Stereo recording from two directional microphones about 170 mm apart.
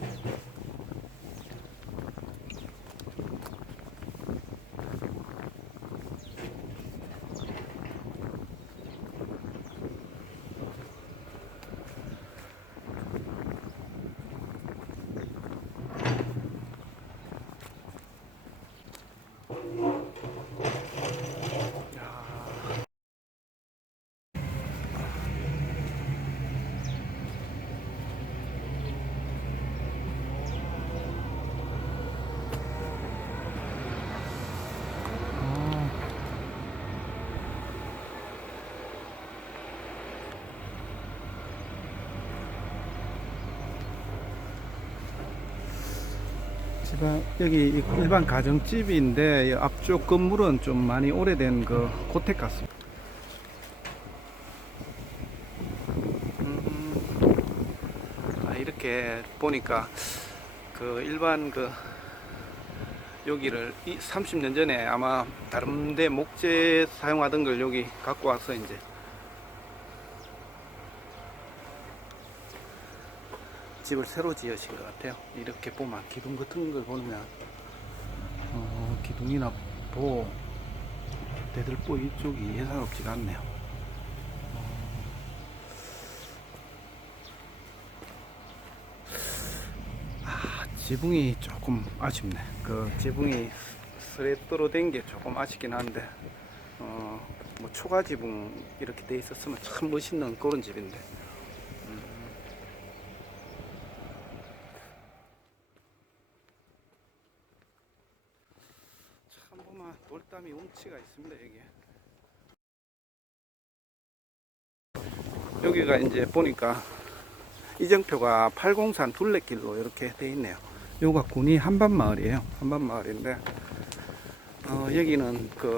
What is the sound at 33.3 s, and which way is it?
Vehicle, 10° left (ahead or behind).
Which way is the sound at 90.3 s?
5° right (ahead or behind).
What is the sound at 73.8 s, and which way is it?
Speech, 20° right (ahead or behind).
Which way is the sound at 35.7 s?
Centre (ahead or behind).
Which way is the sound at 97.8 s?
15° left (ahead or behind).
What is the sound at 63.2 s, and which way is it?
Speech, centre (ahead or behind).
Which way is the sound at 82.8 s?
5° right (ahead or behind).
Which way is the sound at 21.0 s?
45° left (ahead or behind).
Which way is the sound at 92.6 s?
10° left (ahead or behind).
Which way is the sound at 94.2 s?
10° left (ahead or behind).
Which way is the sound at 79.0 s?
Centre (ahead or behind).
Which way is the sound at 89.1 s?
10° right (ahead or behind).